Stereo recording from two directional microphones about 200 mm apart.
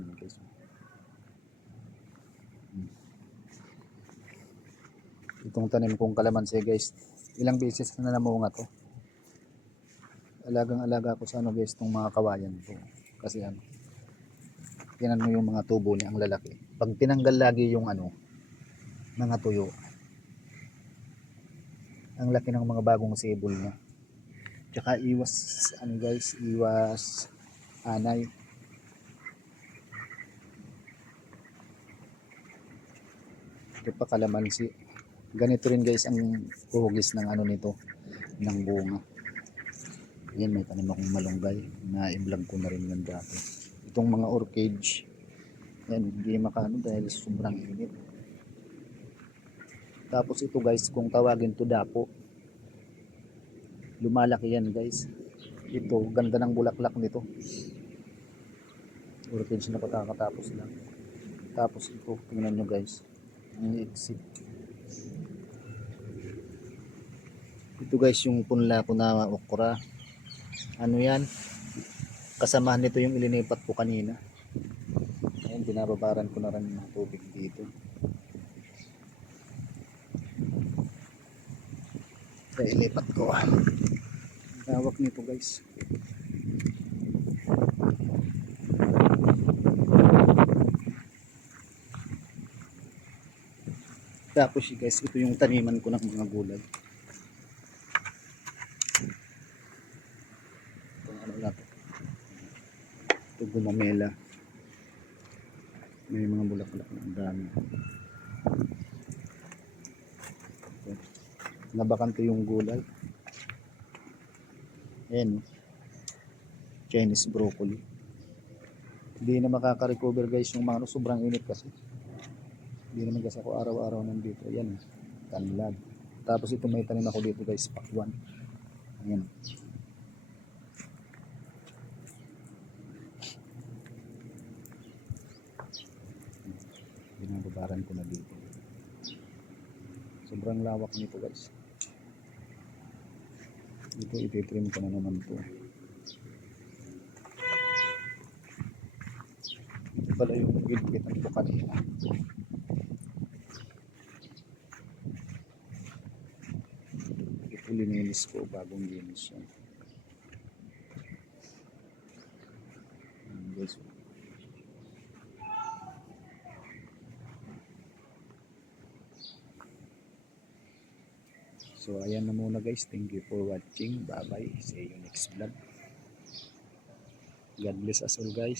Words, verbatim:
Itong tanim kong kalamansi guys, ilang beses na namunga to. Alagang alaga ko sa ano guys, itong mga kawayan ko. Kasi ano, tinan mo yung mga tubo niya, ang lalaki. Pag tinanggal lagi yung ano, mga tuyo, ang laki ng mga bagong sibol niya. Tsaka iwas, ano guys, iwas anay. Ito pa kalamansi. Ganito rin guys ang hugis ng ano nito, ng bunga. Yan, may tanim akong malunggay na i-vlog ko na rin yan dati. Itong mga orchid, yan, hindi makaano dahil sobrang init. Tapos ito guys, kung tawagin to dapo, lumalaki yan guys. Ito, ganda ng bulaklak nito. Orchid na pagkakatapos lang. Tapos ito, tingnan nyo guys, ang exit. Ito guys yung punla ko na okra. Ano yan? Kasamahan nito yung ilinipat ko kanina. Ayun, binababaran ko na rin ng tubig dito. Kaya ilipat ko. Tawag nito guys. Tapos guys, ito yung taniman ko ng mga gulay. Ito gumamela, may mga bulaklak na ang dami. Nabakanto yung gulay. Ayan, Chinese broccoli. Hindi na makaka-recover guys yung mga ano, sobrang init kasi. Hindi naman kasi ako araw-araw nandito. Ayan, tanlad. Tapos ito may tanim ako dito guys, pakwan. Ayan. Binababaran ko na dito. Sobrang lawak nito guys. Dito ititrim ko na naman to. Ito pala yung gilgitan ko kanina. Ito lininis ko, bagong linis yan. Guys, so ayan na muna guys, thank you for watching, bye bye, see you next vlog. God bless us all guys.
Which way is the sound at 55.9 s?
10° left (ahead or behind).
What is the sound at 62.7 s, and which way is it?
Speech, 15° left (ahead or behind).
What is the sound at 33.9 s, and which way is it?
Speech, 25° left (ahead or behind).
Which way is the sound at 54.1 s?
25° left (ahead or behind).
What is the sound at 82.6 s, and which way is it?
Speech, 25° left (ahead or behind).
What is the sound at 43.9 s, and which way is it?
Speech, 20° left (ahead or behind).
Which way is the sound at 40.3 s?
30° left (ahead or behind).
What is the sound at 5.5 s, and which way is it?
Speech, 15° left (ahead or behind).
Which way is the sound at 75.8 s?
15° left (ahead or behind).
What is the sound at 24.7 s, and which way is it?
Speech, 10° left (ahead or behind).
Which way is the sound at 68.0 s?
25° left (ahead or behind).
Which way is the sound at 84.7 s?
15° left (ahead or behind).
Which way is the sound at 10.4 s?
20° left (ahead or behind).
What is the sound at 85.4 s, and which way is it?
Speech, 50° left (ahead or behind).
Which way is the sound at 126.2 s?
10° left (ahead or behind).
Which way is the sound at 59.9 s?
10° left (ahead or behind).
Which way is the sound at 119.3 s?
20° left (ahead or behind).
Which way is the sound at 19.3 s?
15° left (ahead or behind).